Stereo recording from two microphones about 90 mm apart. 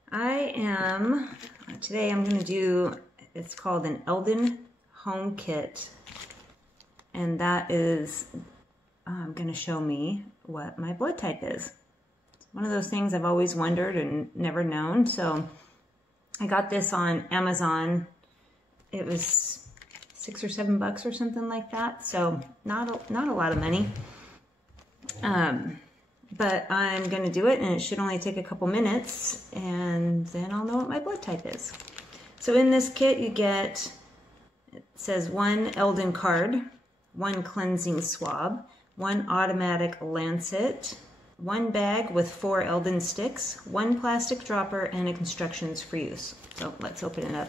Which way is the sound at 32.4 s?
Centre (ahead or behind).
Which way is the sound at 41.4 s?
5° left (ahead or behind).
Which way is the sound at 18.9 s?
15° right (ahead or behind).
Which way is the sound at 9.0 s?
20° left (ahead or behind).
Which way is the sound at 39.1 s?
15° left (ahead or behind).